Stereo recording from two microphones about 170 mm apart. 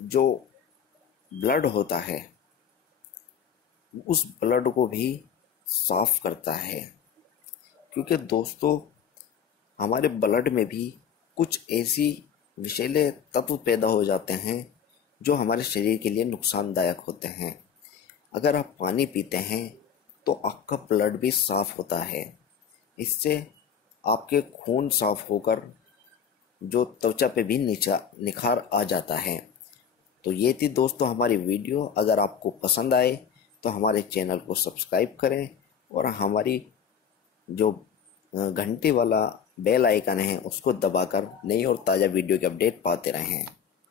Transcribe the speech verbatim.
जो ब्लड होता है उस ब्लड को भी साफ करता है। क्योंकि दोस्तों हमारे ब्लड में भी कुछ ऐसी विषैले तत्व पैदा हो जाते हैं जो हमारे शरीर के लिए नुकसानदायक होते हैं। अगर आप पानी पीते हैं तो आपका ब्लड भी साफ होता है। इससे आपके खून साफ होकर जो त्वचा पे भी नीचा निखार आ जाता है। तो ये थी दोस्तों हमारी वीडियो। अगर आपको पसंद आए तो हमारे चैनल को सब्सक्राइब करें और हमारी जो घंटे वाला बेल आइकन है उसको दबाकर नई और ताज़ा वीडियो के अपडेट पाते रहें।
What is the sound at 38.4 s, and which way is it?
Speech, 70° left (ahead or behind).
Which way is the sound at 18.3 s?
70° left (ahead or behind).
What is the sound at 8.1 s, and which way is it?
Speech, 70° left (ahead or behind).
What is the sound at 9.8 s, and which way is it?
Speech, 65° left (ahead or behind).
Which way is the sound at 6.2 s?
70° left (ahead or behind).